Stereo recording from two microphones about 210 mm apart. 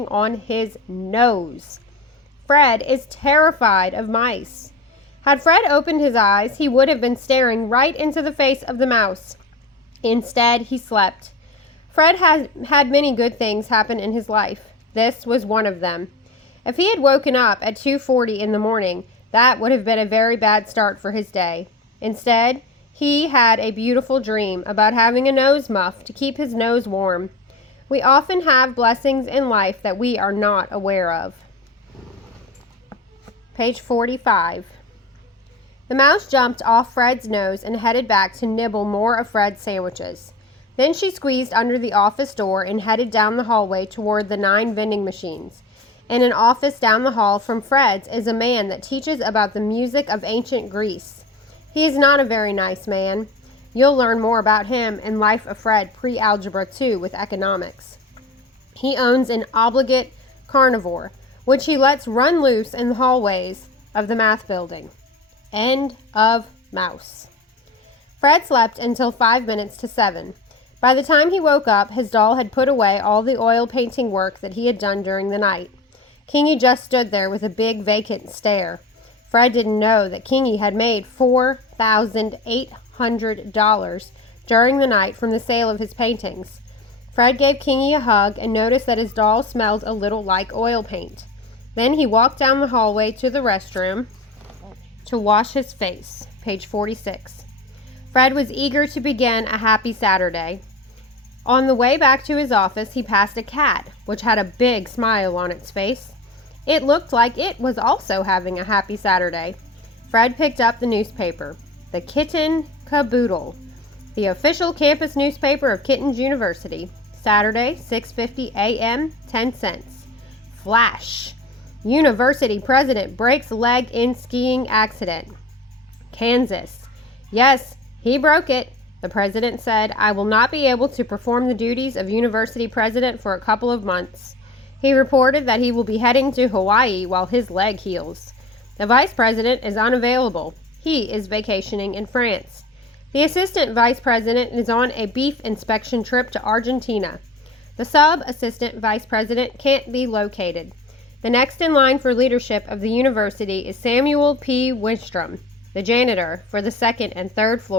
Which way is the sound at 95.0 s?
25° left (ahead or behind).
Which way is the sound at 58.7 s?
25° left (ahead or behind).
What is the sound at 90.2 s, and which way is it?
A woman's voice, 30° left (ahead or behind).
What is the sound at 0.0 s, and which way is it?
Speech, 30° left (ahead or behind).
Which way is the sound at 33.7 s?
25° left (ahead or behind).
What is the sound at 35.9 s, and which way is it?
A woman's voice, 25° left (ahead or behind).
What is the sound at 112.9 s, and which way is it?
A woman's voice, 25° left (ahead or behind).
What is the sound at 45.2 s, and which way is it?
Speech, 25° left (ahead or behind).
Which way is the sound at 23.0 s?
30° left (ahead or behind).